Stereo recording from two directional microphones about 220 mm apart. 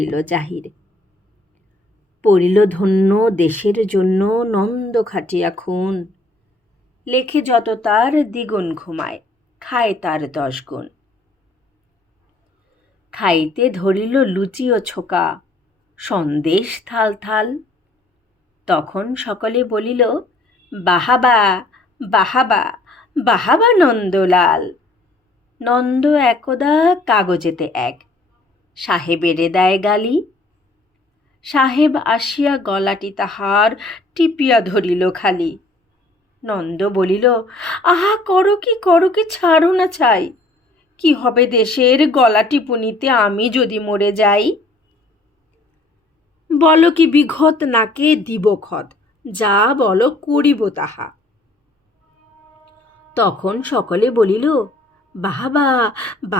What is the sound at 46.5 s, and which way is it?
A woman's voice, 10° left (ahead or behind).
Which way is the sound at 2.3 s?
65° left (ahead or behind).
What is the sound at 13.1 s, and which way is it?
Speech, 5° right (ahead or behind).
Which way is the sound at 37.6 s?
5° left (ahead or behind).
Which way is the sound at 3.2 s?
5° left (ahead or behind).